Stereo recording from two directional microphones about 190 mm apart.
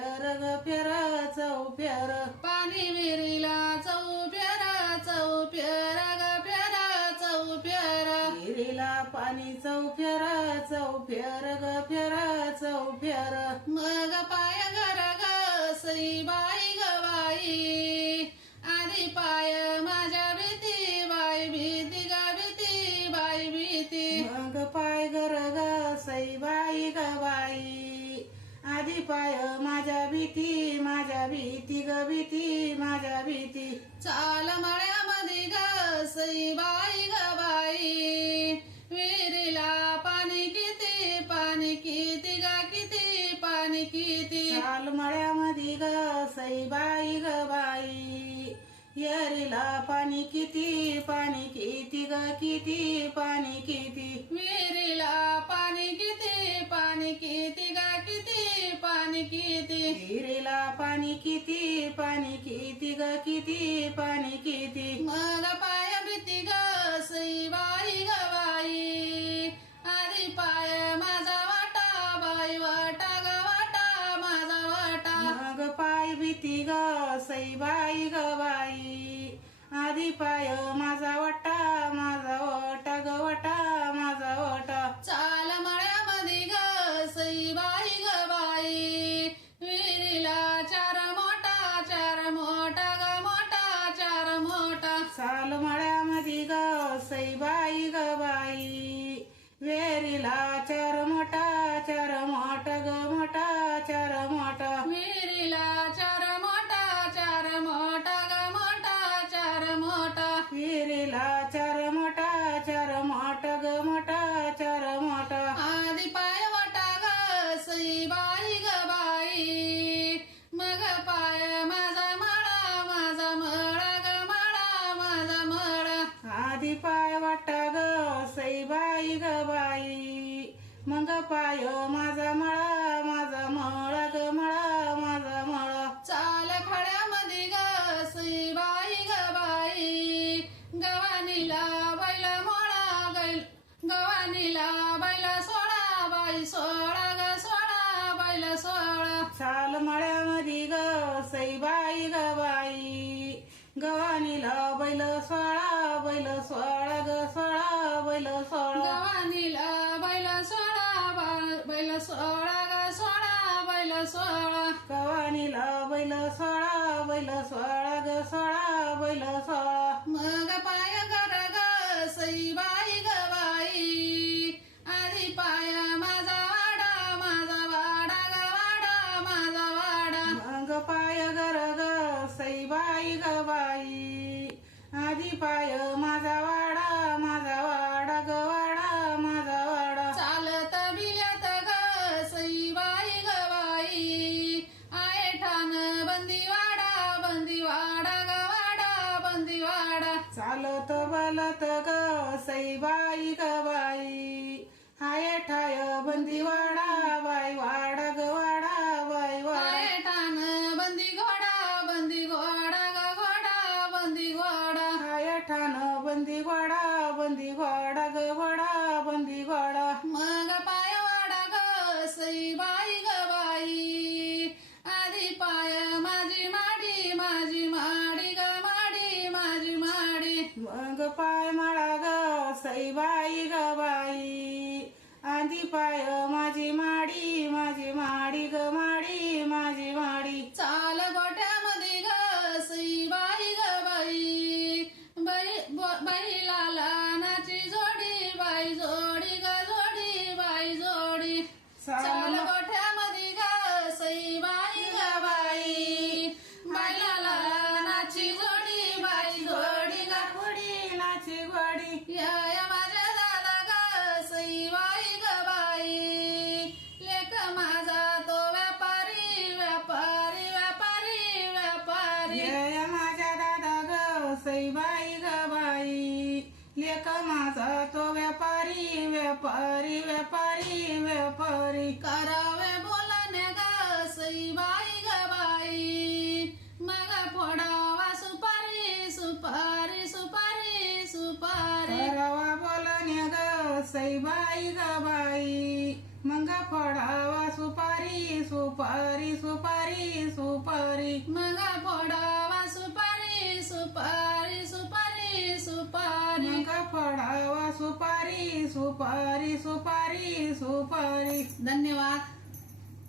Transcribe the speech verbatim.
रग प्यारा चौप्यार पाणी विहिरीला चौप्यारा चौप्यारा ग प्यारा चौप्यारा विहिरीला पाणी चौप्यारा चौप्यार ग प्यारा चौप्यार मग पाय गर ग सई बाई ग बाई आधी पाय माझ्या भीती बाई भीती ग भीती बाई भीती मग पाय गर ग सई बाई ग बाई आधी पाय माझ्या भीती माझ्या भीती ग भीती माझ्या भीती चाल मळ्यामध्ये ग सई बाई ग बाई विहिरीला पाणी किती पाणी किती ग किती पाणी किती चाल मळ्यामध्ये ग सई बाई ग बाई विहिरीला पाणी किती पाणी किती ग किती पाणी किती विहिरीला पाणी किती पाणी किती ग किती पाणी किती विहिरीला पाणी किती पाणी किती ग किती पाणी किती मग पाय भीती ग सई बाई ग बाई आधी पाय माझा वाटा बाई वाटा ग वाटा माझा वाटा मग पाय भीती ग सई बाई ग बाई आधी पाय माझा वाटा माझा वाटा ग वाटा माझा वाटा चाल मळ्यामध्ये ग सई बाई ग बाई विहिरीला चार मोठा चार मोठा ग मोठा चार मोठा चाल मळ्यामध्ये ग सई बाई ग बाई विहिरीला चार मोठा चार मोठा ग मोठा चार मोठा विहिरीला चार मोठा चार मोठा ग मोठा चार मोठा विहिरीला चार मोठा चार मोठा ग मोठा चार मोठा आधी पाय मोठा ग सई बाई ग बाई मग पाय माझा मळा माझा मळा ग मळा माझा मळा आधी पाय वाटा ग सई बाई ग बाई मग पाय माझा मळा माझा मळा ग मळा माझा मळा चाल खड्यामध्ये ग सई बाई ग बाई गवानीला बैला मोळा गैल गवानीला बैला सोळा बाई सोळा ग सोळा बैला सोळा चाल मळ्यामध्ये ग सई बाई ग बाई गवानीला बैल सोळा बैल सोळा ग सोळा बैल सोळा गवानीला बैल सोळा बैल सोळा ग सोळा बैल सोळा गवानीला बैल सोळा बैल सोळा ग सोळा बैल सोळा मग पाय गर ग सई बाई ग बाई आधी पाया माझा वाडा माझा वाडा ग वाडा माझा वाडा मग पाय गर ग सईबाई ग बाई आधी पाय माझा वाडा माझा वाडा ग वाडा माझा वाडा चालत बिल्यात ग सईबाई ग बाई आहे ठाण बंदीवाडा बंदीवाडा ग वाडा बंदीवाडा चालत बलत ग सईबाई ग बाई हाय ठाय बंदीवाडा बाई वाडा ग वाडा बाई वाडा ठाण बंदी घोडा बंदी घोडा ग घोडा बंदी घोडा हाय ठाण बंदी घोडा बंदी घोडा ग घोडा बंदी घोडा मग पाय वाडा ग सईबाई ग बाई आधी पाय माझी माडी माझी माडी ग माडी माझी माडी मग पाय माडा ग सईबाई ग बाई आधी पाय माझी माडी माझी माडी ग माडी माझी माडी चाल गोठ्यामध्ये ग सईबाई ग बाई बैला लहानाची जोडी बाई जोडी ग जोडी बाई जोडी चाल गोठ्यामध्ये ग सईबाई ग बाई बैला लहानाची जोडी बाई जोडी ग जोडी नाची गोडी या माझ्या दादा ग सईबाई ग बाई लेक माझा तो व्यापारी व्यापारी व्यापारी व्यापारी या माझ्या दादा ग सईबाई ग बाई लेक माझा तो व्यापारी व्यापारी व्यापारी व्यापारी करावे बोलणे ग सईबाई ग बाई मग फोडावा सुपारी सुपारी सुपारी सुपारी करावा बोलणे ग सईबाई ग बाई मग फोडावा सुपारी सुपारी सुपारी सुपारी मग फोडावा सुपारी सुपारी सुपारी सुपारी मग फोडावा सुपारी सुपारी सुपारी सुपारी धन्यवाद.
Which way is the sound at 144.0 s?
15° left (ahead or behind).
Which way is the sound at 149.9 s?
10° right (ahead or behind).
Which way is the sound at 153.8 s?
10° right (ahead or behind).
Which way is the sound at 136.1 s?
15° left (ahead or behind).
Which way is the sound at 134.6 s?
10° right (ahead or behind).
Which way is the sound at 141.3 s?
15° left (ahead or behind).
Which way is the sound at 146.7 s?
15° left (ahead or behind).